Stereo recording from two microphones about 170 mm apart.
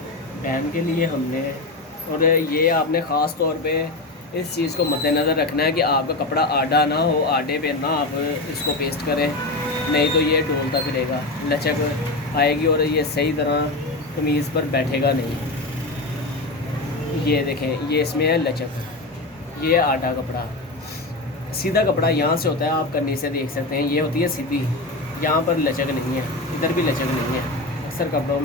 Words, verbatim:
बहन के लिए हमने, और ये आपने ख़ास तौर पे इस चीज़ को मद्देनज़र रखना है कि आपका कपड़ा आडा ना हो, आडे पे ना आप इसको पेस्ट करें, नहीं तो ये डोलता फिरेगा, लचक आएगी और ये सही तरह कमीज़ पर बैठेगा नहीं। ये देखें, ये इसमें है लचक, ये आडा कपड़ा। सीधा कपड़ा यहाँ से होता है, आप कन्नी से देख सकते हैं, ये होती है सीधी, यहाँ पर लचक नहीं है, इधर भी लचक नहीं है। अक्सर कपड़ों में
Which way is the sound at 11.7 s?
65° left (ahead or behind).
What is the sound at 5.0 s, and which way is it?
A man's voice, 65° left (ahead or behind).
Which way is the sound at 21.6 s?
65° left (ahead or behind).